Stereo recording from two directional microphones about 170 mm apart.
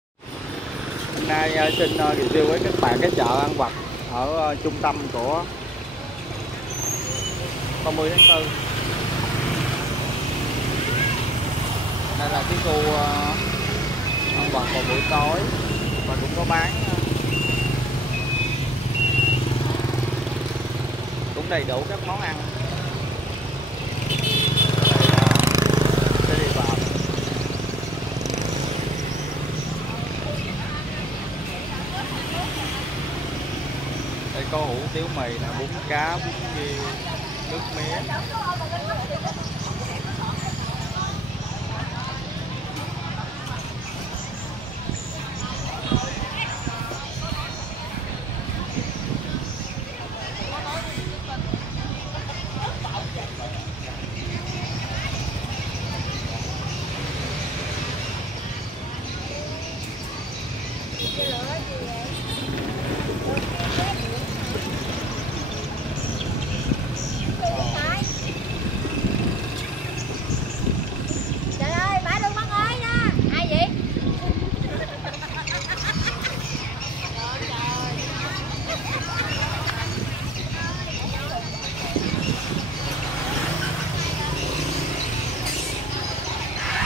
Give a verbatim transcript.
Hôm nay xin review với các bạn cái chợ ăn vặt ở trung tâm của ba mươi tháng tư. Đây là cái khu ăn vặt vào buổi tối và cũng có bán, cũng đầy đủ các món ăn. Sẽ đi vào. Đây có hủ tiếu mì nè, bún cá, bún riêu, nước mía.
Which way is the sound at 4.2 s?
10° left (ahead or behind).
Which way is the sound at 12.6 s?
25° left (ahead or behind).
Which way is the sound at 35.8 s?
Centre (ahead or behind).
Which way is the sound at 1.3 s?
Centre (ahead or behind).